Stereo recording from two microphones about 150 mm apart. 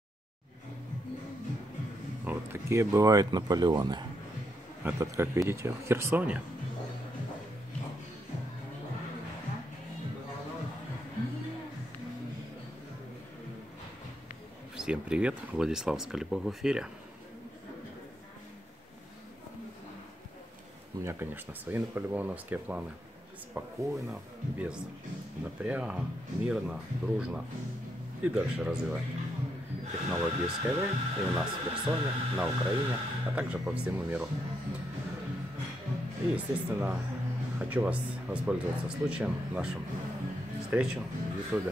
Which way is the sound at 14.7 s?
5° right (ahead or behind).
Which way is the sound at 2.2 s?
20° right (ahead or behind).